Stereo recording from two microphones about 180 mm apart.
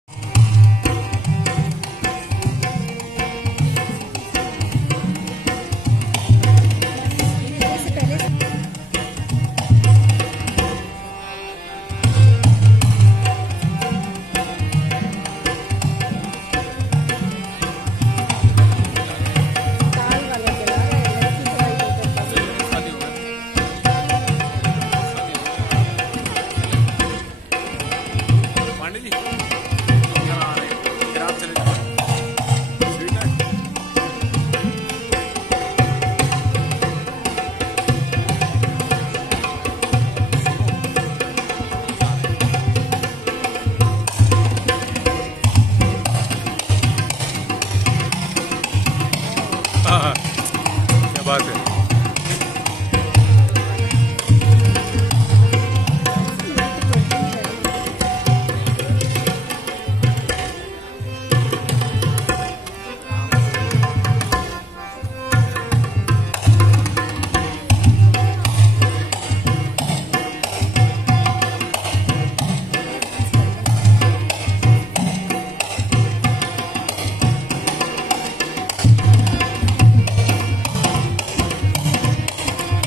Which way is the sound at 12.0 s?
50° left (ahead or behind).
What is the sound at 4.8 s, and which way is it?
Music, 50° left (ahead or behind).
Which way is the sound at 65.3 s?
10° left (ahead or behind).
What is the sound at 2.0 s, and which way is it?
Tabla, 50° left (ahead or behind).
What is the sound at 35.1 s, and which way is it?
Music, 45° left (ahead or behind).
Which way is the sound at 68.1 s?
50° left (ahead or behind).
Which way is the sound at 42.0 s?
45° left (ahead or behind).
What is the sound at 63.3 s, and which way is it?
Music, 15° left (ahead or behind).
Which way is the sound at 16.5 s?
45° left (ahead or behind).